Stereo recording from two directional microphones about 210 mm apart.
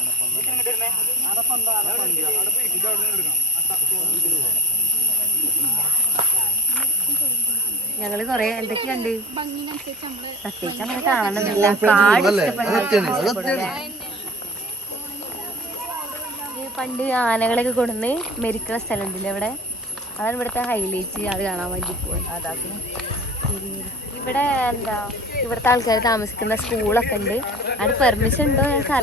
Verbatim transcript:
ഞങ്ങള് കൊറേ എന്തൊക്കെയുണ്ട് പ്രത്യേകിച്ച് അങ്ങനെ കാണണമെന്നില്ല. പണ്ട് ആനകളൊക്കെ കൊടുന്ന് മെരിക്കുന്ന സ്ഥലം ഉണ്ടല്ലോ ഇവിടെ, അതാണ് ഇവിടുത്തെ ഹൈലൈറ്റ്. അത് കാണാൻ വേണ്ടി പോയി. ഇവിടെ എന്താ ഇവിടുത്തെ ആൾക്കാർ താമസിക്കുന്ന സ്കൂളൊക്കെ ഉണ്ട്. അത് പെർമിഷൻ ഉണ്ടോ ഞങ്ങൾക്ക്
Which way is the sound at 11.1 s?
5° left (ahead or behind).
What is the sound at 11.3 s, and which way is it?
Speech, 10° right (ahead or behind).